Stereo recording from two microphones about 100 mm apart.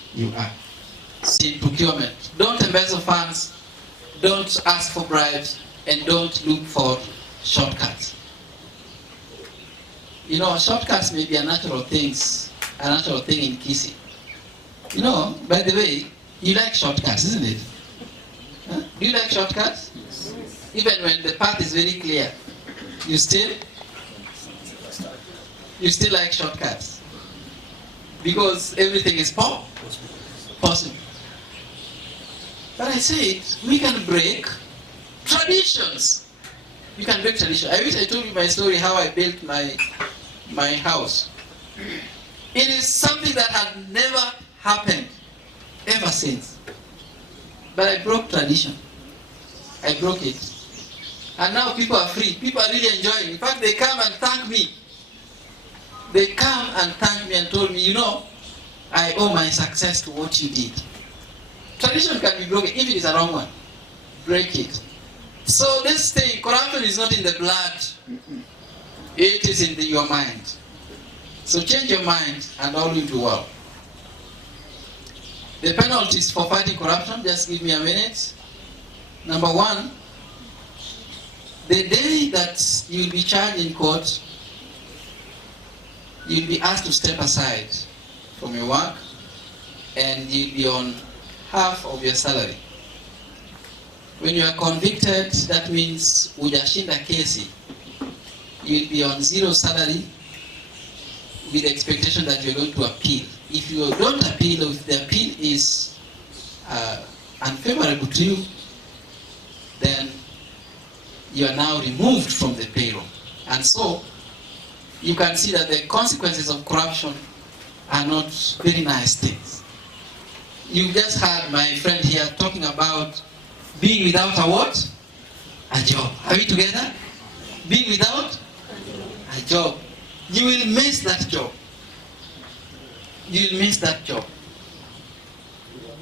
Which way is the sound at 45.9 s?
35° right (ahead or behind).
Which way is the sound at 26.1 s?
35° right (ahead or behind).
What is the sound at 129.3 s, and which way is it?
A man's voice, 35° right (ahead or behind).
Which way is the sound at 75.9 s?
35° right (ahead or behind).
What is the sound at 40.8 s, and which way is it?
Speech, 35° right (ahead or behind).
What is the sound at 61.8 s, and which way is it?
A man's voice, 35° right (ahead or behind).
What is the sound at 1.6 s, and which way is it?
Speech, 30° right (ahead or behind).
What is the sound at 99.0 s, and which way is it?
Speech, 35° right (ahead or behind).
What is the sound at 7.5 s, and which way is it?
Speech, 35° right (ahead or behind).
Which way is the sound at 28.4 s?
35° right (ahead or behind).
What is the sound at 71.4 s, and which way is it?
Speech, 35° right (ahead or behind).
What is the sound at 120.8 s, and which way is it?
Speech, 35° right (ahead or behind).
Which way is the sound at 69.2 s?
35° right (ahead or behind).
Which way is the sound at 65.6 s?
35° right (ahead or behind).